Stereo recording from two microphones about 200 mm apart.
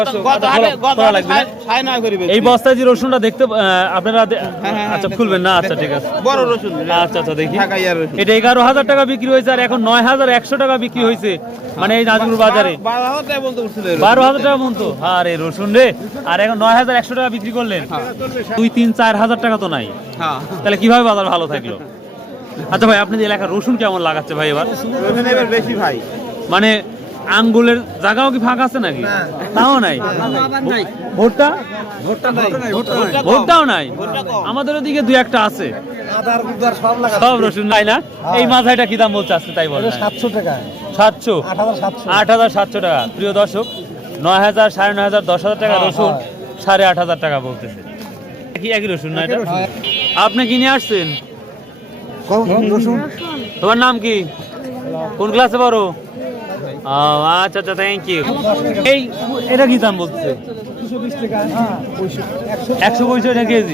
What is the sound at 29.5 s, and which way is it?
Speech, 15° right (ahead or behind).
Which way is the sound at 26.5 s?
5° right (ahead or behind).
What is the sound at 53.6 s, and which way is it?
A man's voice, 5° right (ahead or behind).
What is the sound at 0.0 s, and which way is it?
A man's voice, centre (ahead or behind).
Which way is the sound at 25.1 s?
10° left (ahead or behind).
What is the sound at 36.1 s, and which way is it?
A man's voice, 35° right (ahead or behind).